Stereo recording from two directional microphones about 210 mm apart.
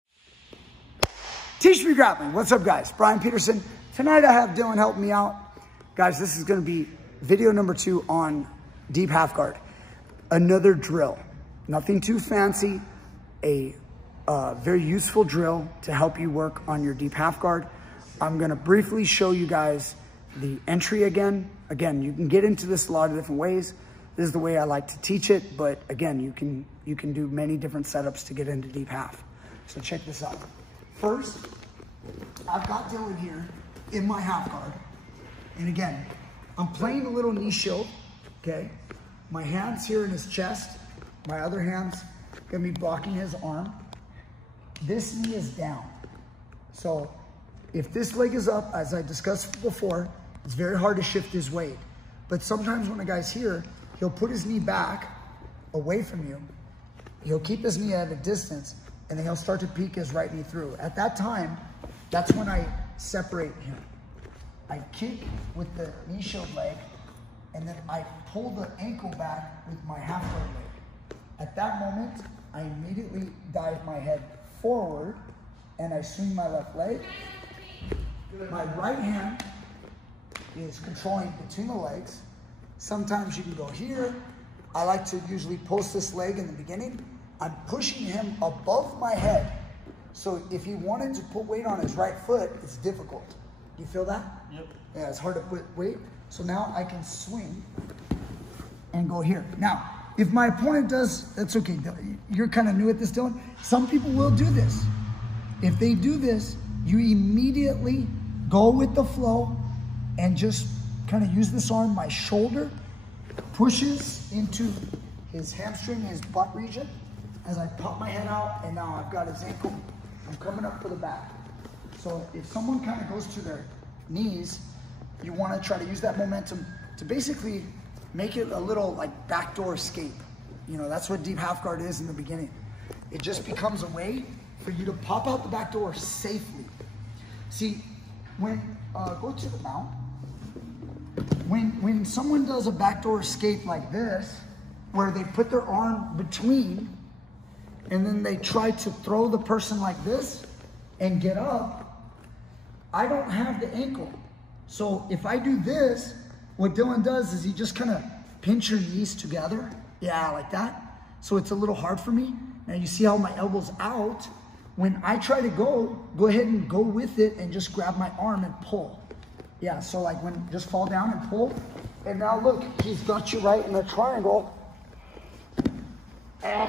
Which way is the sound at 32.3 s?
20° right (ahead or behind).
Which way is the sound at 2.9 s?
15° right (ahead or behind).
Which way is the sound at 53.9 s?
15° right (ahead or behind).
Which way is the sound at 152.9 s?
Centre (ahead or behind).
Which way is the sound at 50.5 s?
10° right (ahead or behind).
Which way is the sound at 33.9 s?
15° right (ahead or behind).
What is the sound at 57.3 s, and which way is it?
A woman's voice, 20° right (ahead or behind).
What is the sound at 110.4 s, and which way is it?
A woman's voice, centre (ahead or behind).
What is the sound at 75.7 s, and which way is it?
A woman's voice, 15° right (ahead or behind).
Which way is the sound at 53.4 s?
Centre (ahead or behind).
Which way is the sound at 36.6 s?
15° right (ahead or behind).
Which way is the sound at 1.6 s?
Centre (ahead or behind).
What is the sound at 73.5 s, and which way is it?
A woman's voice, 15° right (ahead or behind).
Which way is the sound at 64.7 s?
5° right (ahead or behind).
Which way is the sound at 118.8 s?
10° right (ahead or behind).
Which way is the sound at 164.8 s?
5° right (ahead or behind).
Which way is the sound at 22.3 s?
10° right (ahead or behind).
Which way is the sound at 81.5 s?
5° right (ahead or behind).